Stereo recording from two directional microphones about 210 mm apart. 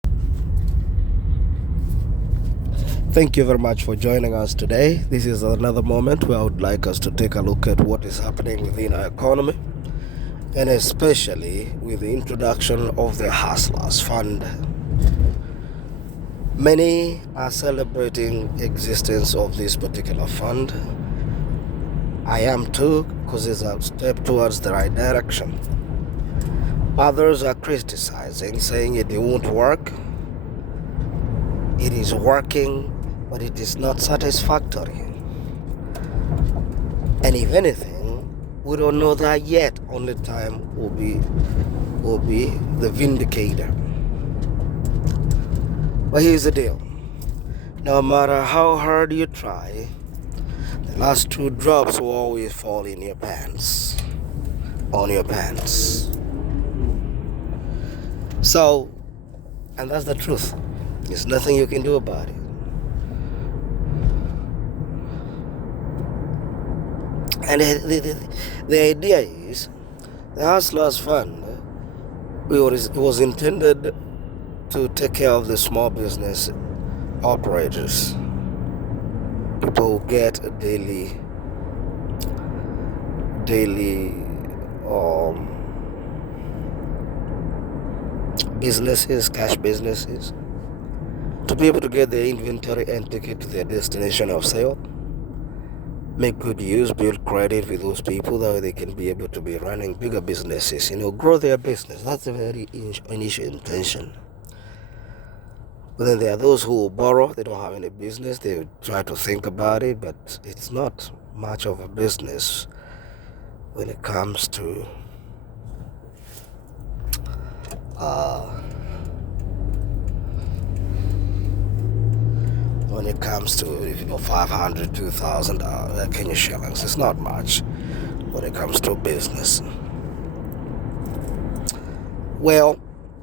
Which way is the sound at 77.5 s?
30° right (ahead or behind).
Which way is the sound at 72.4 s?
25° right (ahead or behind).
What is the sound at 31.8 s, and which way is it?
Speech, 30° right (ahead or behind).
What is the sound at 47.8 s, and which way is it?
Speech, 25° right (ahead or behind).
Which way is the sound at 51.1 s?
35° right (ahead or behind).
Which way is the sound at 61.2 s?
35° right (ahead or behind).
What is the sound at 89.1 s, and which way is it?
Speech, 30° right (ahead or behind).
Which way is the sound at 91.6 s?
35° right (ahead or behind).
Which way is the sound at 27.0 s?
30° right (ahead or behind).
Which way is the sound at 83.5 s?
30° right (ahead or behind).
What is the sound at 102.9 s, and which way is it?
Speech, 30° right (ahead or behind).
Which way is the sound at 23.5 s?
50° right (ahead or behind).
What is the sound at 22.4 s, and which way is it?
Speech, 20° right (ahead or behind).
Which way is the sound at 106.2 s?
40° right (ahead or behind).